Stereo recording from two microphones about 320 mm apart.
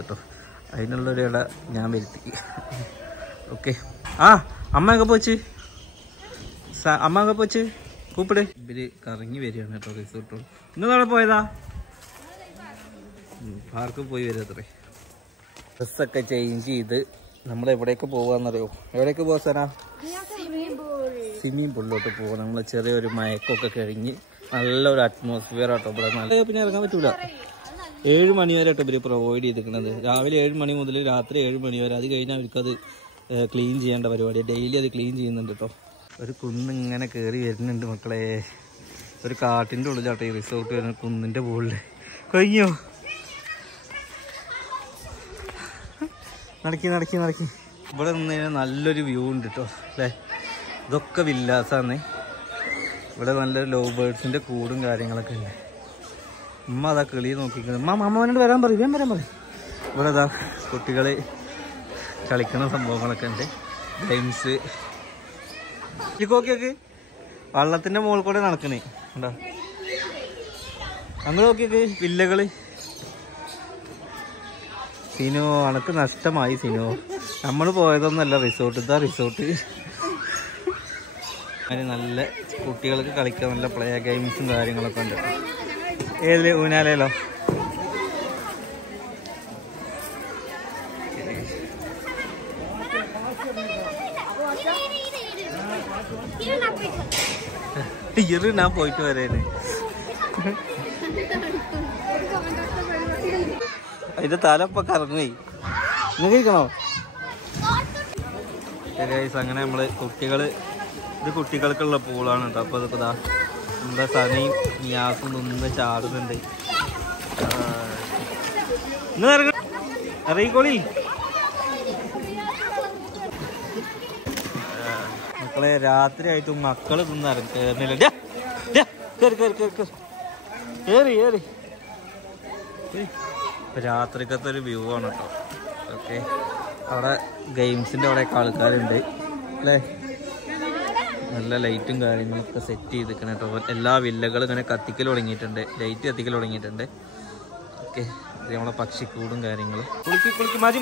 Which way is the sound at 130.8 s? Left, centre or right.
Centre.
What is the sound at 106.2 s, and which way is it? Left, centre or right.
Speech, centre.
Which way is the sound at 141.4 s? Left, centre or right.
Centre.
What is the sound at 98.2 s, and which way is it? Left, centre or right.
A man's voice, centre.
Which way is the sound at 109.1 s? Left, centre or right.
Centre.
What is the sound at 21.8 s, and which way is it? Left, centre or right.
A man's voice, centre.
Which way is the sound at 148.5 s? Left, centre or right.
Centre.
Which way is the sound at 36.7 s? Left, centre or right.
Centre.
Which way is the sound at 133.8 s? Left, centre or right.
Centre.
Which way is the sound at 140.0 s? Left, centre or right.
Right.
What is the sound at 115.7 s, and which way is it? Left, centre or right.
Speech, centre.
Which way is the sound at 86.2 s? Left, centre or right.
Centre.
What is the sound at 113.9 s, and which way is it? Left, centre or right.
Speech, centre.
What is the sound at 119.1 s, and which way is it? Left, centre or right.
Speech, centre.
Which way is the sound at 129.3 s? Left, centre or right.
Centre.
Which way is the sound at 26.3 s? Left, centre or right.
Centre.